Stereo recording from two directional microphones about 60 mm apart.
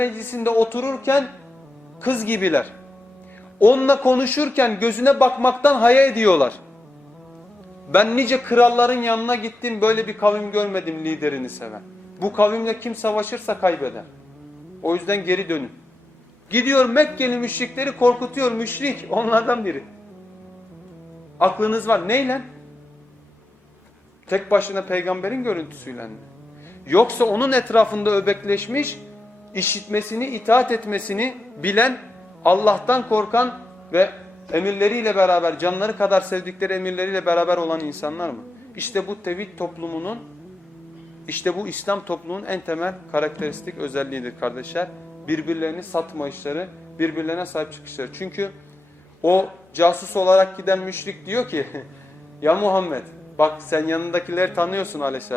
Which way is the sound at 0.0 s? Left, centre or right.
Left.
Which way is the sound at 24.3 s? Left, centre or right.
Left.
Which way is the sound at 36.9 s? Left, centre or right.
Left.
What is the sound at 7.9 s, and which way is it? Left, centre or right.
A man's voice, left.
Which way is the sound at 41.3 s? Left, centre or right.
Left.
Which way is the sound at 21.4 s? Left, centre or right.
Left.